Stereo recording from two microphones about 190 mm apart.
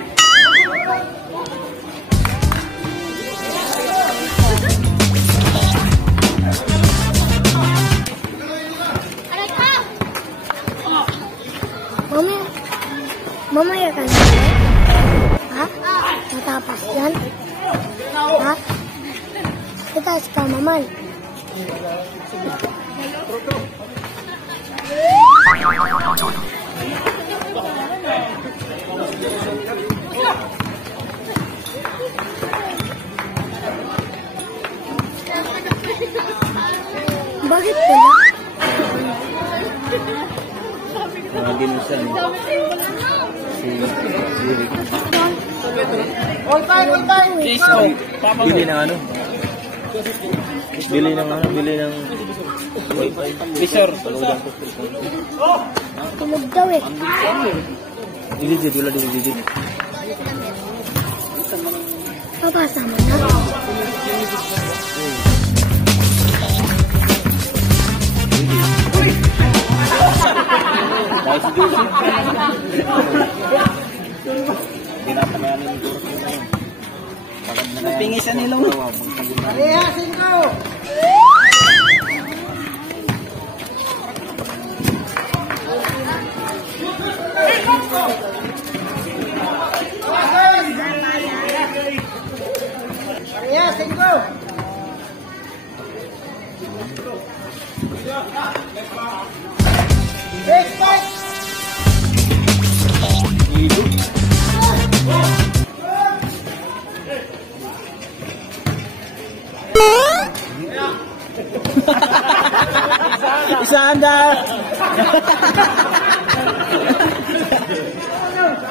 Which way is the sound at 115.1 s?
50° left (ahead or behind).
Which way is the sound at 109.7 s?
Centre (ahead or behind).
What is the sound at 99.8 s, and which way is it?
Music, centre (ahead or behind).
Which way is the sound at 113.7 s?
20° left (ahead or behind).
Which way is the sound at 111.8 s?
30° left (ahead or behind).